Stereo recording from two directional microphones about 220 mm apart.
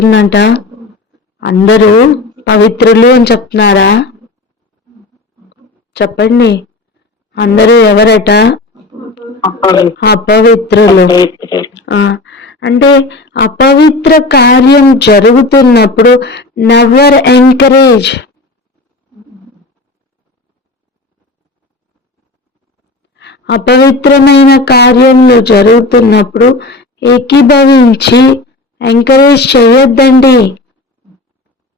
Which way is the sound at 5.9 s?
50° left (ahead or behind).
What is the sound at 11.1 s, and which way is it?
Speech, 15° left (ahead or behind).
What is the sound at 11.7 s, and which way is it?
Speech, 55° left (ahead or behind).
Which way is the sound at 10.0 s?
50° left (ahead or behind).